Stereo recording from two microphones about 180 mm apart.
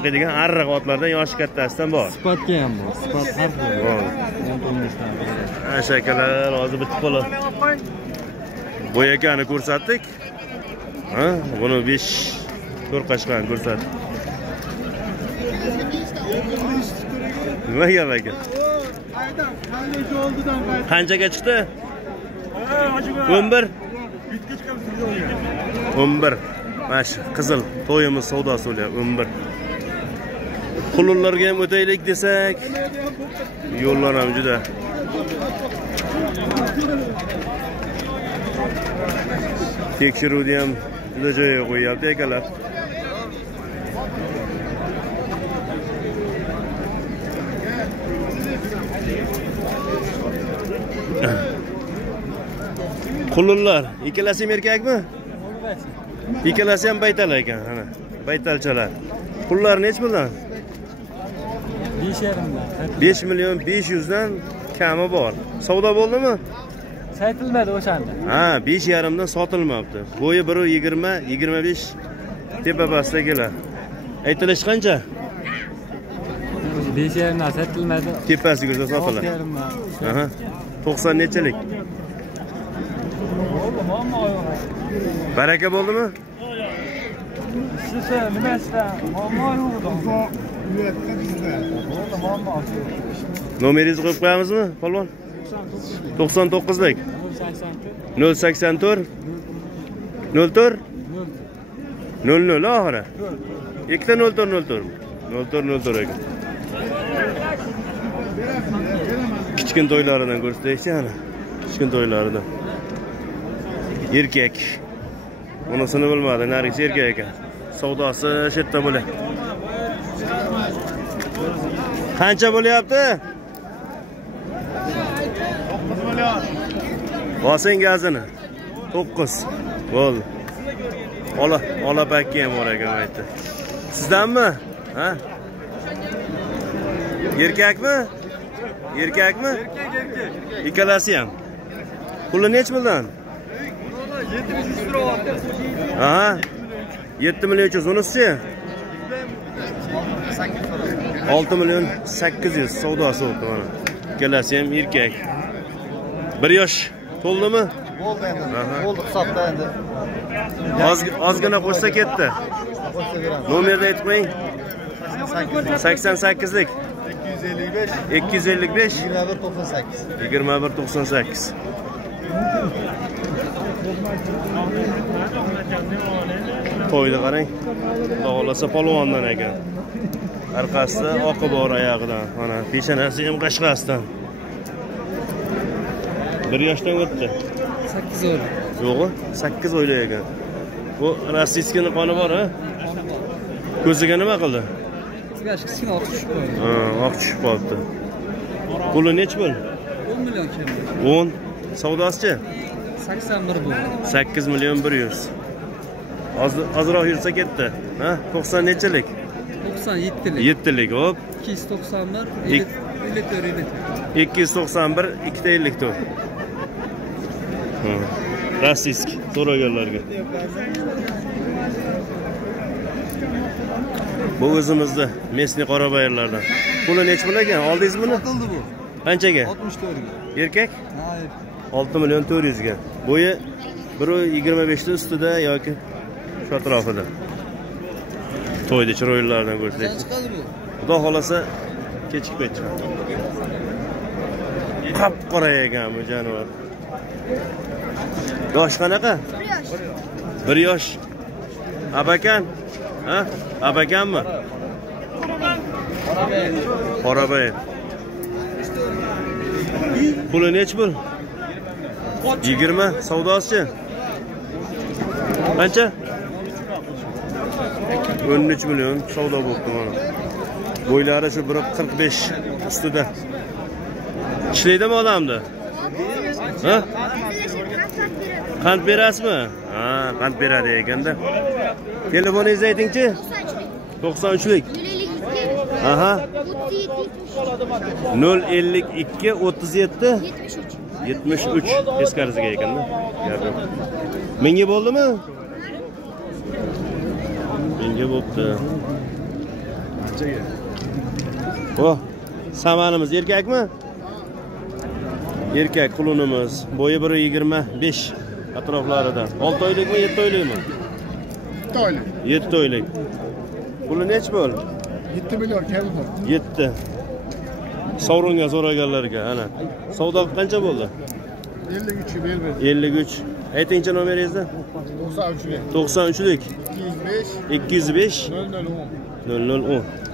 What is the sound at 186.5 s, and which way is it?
A man's voice, 45° right (ahead or behind).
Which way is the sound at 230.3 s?
10° right (ahead or behind).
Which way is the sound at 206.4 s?
15° right (ahead or behind).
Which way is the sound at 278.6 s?
35° right (ahead or behind).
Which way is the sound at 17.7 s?
20° right (ahead or behind).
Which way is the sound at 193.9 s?
25° right (ahead or behind).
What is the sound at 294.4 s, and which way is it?
A man's voice, 40° right (ahead or behind).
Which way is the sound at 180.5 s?
20° right (ahead or behind).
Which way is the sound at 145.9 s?
15° right (ahead or behind).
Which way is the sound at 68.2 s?
15° right (ahead or behind).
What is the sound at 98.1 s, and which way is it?
A man's voice, 5° right (ahead or behind).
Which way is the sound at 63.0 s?
15° right (ahead or behind).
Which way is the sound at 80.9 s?
15° right (ahead or behind).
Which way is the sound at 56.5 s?
20° right (ahead or behind).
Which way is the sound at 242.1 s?
30° right (ahead or behind).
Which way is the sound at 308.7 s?
25° right (ahead or behind).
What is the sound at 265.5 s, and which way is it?
A man's voice, 30° right (ahead or behind).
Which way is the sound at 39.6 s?
20° right (ahead or behind).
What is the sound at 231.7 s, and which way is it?
A man's voice, 15° right (ahead or behind).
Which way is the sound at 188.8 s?
20° right (ahead or behind).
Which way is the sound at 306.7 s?
25° right (ahead or behind).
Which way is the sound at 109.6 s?
30° right (ahead or behind).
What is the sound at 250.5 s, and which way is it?
Speech, 30° right (ahead or behind).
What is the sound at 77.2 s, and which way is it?
Speech, 15° left (ahead or behind).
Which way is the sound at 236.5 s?
15° right (ahead or behind).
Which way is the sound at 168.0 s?
10° right (ahead or behind).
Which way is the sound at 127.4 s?
15° right (ahead or behind).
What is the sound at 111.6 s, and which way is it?
Speech, 30° right (ahead or behind).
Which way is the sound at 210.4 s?
30° right (ahead or behind).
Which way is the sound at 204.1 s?
30° right (ahead or behind).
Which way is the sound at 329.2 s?
30° right (ahead or behind).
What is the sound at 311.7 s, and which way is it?
Speech, 50° right (ahead or behind).